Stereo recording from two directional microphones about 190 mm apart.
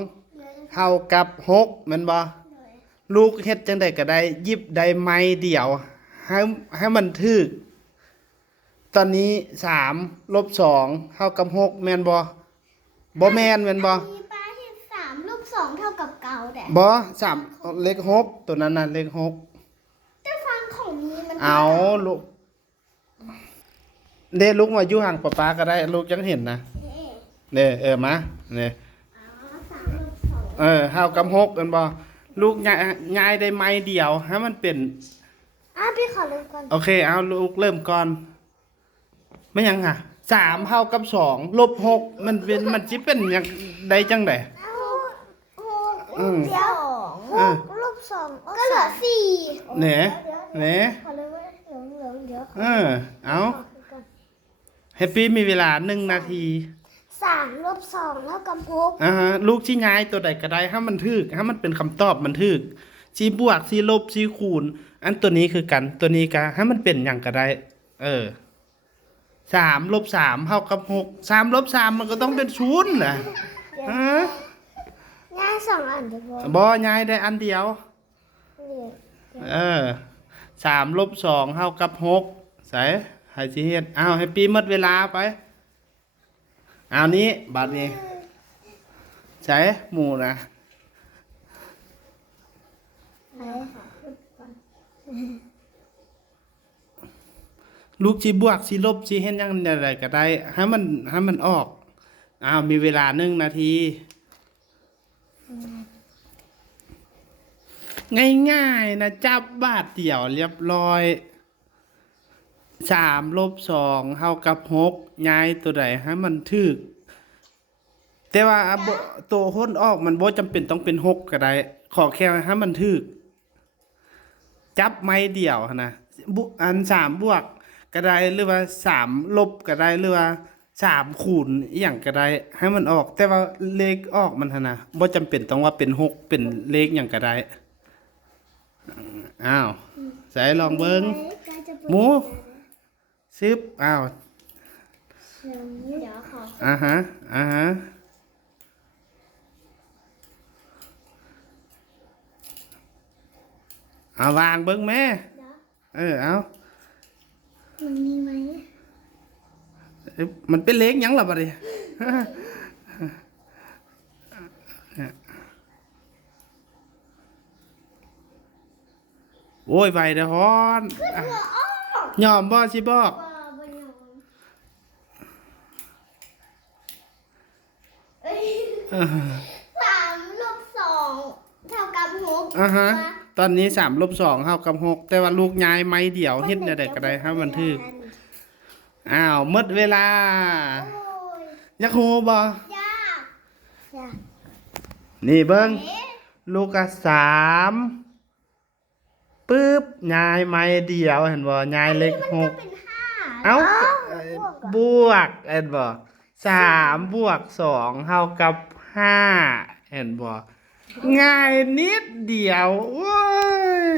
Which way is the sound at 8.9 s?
10° right (ahead or behind).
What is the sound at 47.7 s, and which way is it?
A child's voice, 15° left (ahead or behind).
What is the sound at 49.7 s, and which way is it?
Speech, 10° right (ahead or behind).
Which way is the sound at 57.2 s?
15° left (ahead or behind).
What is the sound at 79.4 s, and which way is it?
Speech, 5° right (ahead or behind).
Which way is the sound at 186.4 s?
40° right (ahead or behind).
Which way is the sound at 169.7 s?
40° right (ahead or behind).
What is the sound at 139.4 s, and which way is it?
Speech, 35° right (ahead or behind).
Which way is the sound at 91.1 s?
25° right (ahead or behind).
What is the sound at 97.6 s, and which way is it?
Speech, 25° right (ahead or behind).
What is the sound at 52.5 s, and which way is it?
Speech, 15° right (ahead or behind).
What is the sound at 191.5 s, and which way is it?
Speech, 30° right (ahead or behind).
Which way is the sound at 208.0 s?
10° left (ahead or behind).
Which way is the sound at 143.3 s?
45° right (ahead or behind).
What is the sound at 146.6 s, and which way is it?
Speech, 50° right (ahead or behind).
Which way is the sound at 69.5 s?
5° right (ahead or behind).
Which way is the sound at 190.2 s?
35° right (ahead or behind).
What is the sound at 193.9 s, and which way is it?
Speech, 15° right (ahead or behind).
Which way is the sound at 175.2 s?
55° right (ahead or behind).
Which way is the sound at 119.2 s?
35° right (ahead or behind).